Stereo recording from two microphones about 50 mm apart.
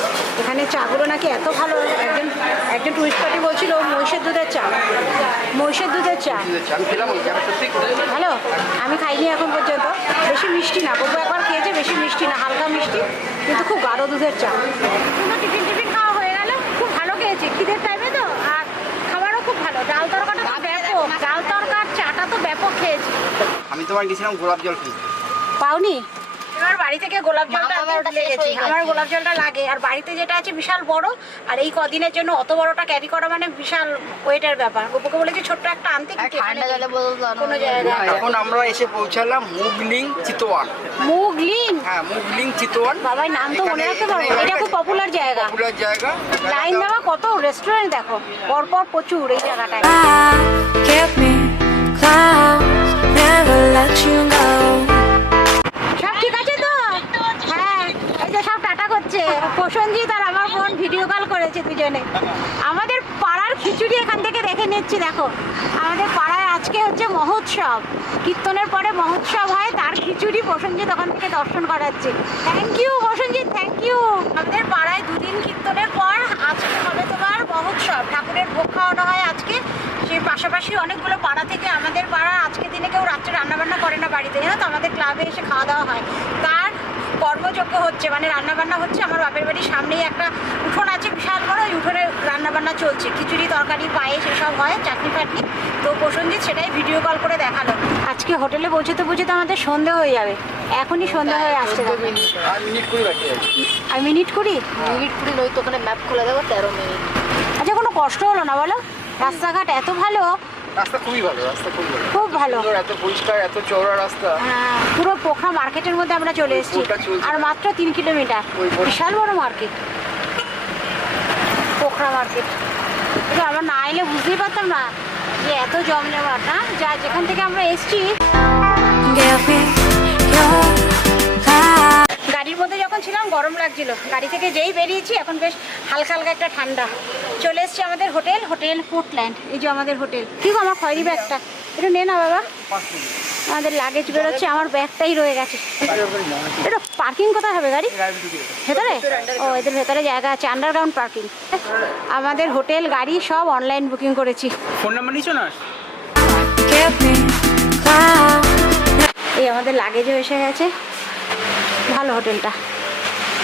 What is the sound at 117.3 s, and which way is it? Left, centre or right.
Speech, centre.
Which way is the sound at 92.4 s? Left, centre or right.
Centre.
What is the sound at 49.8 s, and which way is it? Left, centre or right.
Speech, centre.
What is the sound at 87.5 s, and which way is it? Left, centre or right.
Speech, centre.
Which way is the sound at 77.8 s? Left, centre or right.
Centre.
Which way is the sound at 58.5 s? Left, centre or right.
Centre.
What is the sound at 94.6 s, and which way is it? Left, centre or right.
Speech, centre.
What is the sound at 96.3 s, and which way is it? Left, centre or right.
Speech, centre.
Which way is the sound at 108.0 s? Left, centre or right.
Centre.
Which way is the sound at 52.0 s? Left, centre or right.
Centre.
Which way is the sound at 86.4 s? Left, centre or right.
Centre.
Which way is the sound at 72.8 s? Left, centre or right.
Centre.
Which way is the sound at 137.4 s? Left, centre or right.
Centre.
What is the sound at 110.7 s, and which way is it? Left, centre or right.
Speech, centre.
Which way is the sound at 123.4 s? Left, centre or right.
Centre.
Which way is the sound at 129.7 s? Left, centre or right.
Centre.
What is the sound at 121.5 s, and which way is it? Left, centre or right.
Vehicle, left.